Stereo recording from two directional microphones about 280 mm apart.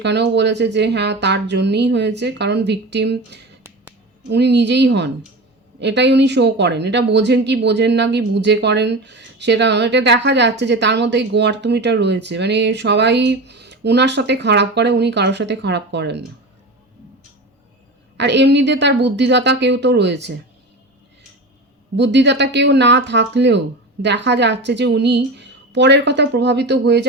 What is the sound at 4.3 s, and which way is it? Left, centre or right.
A woman's voice, right.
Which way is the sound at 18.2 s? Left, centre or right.
Right.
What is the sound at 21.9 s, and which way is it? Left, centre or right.
Speech, right.